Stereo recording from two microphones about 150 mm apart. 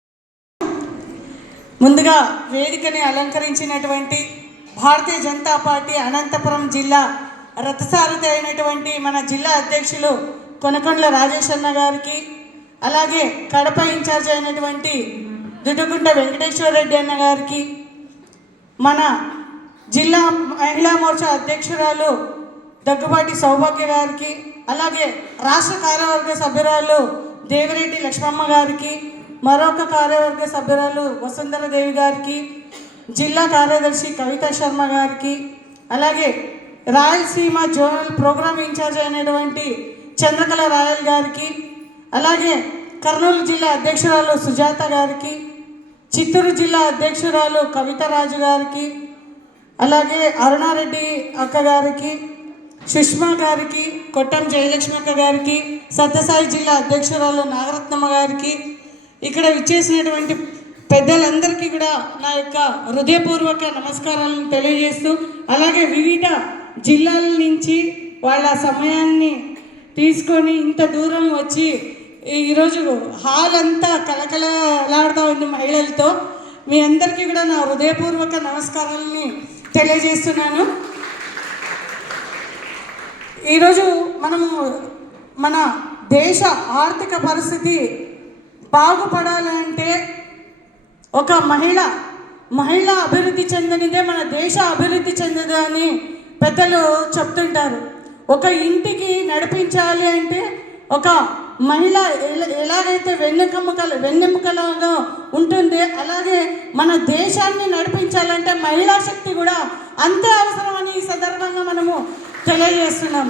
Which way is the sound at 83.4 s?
15° left (ahead or behind).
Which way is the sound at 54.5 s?
65° left (ahead or behind).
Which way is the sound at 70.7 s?
35° left (ahead or behind).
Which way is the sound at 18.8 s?
15° left (ahead or behind).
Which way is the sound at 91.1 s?
15° left (ahead or behind).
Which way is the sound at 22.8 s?
10° left (ahead or behind).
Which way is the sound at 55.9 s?
40° left (ahead or behind).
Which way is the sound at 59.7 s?
50° left (ahead or behind).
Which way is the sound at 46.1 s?
15° left (ahead or behind).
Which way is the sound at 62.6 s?
40° left (ahead or behind).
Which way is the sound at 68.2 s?
45° left (ahead or behind).